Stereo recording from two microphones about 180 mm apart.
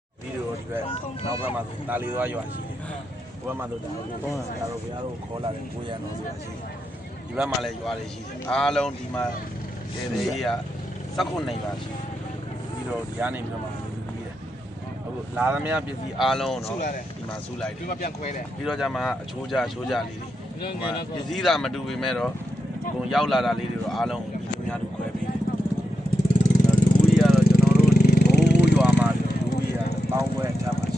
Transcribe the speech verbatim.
video ဒီဘက်နောက်ဘက်မှာတာလီသွားရွာရှိတယ်ဘက်မှာတော့ဒါကိုဆရာတော်ဘုရားတို့ခေါ်လာတယ်ကိုရန်တော်ဆိုတာရှိတယ်ဒီဘက်မှာလည်းရွာတွေရှိတယ်အားလုံးဒီမှာကျေသေးကြီးကစက်ခုနှစ်ရွာရှိပြီးတော့ဒီကနေပြီးတော့မှပြီးတယ်အခုလာသမျှပစ္စည်းအားလုံးတော့ဒီမှာစုလိုက်တယ်ဒီမှာပြန်ခွဲတယ်ပြီးတော့ကျမှအချိုးကြအချိုးကြလေးတွေပစ္စည်းသာမတူပေမဲ့တော့အကုန်ရောက်လာတာလေးတွေတော့အားလုံးဒီလိုများတို့ခွဲပြီးတယ်လူကြီးကတော့ကျွန်တော်တို့ဒီဘိုးရွာမှာလူကြီးကတောင်းခွဲထားပါ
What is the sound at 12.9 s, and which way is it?
Speech, 5° right (ahead or behind).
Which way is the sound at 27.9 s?
60° left (ahead or behind).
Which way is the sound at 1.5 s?
10° right (ahead or behind).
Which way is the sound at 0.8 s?
30° left (ahead or behind).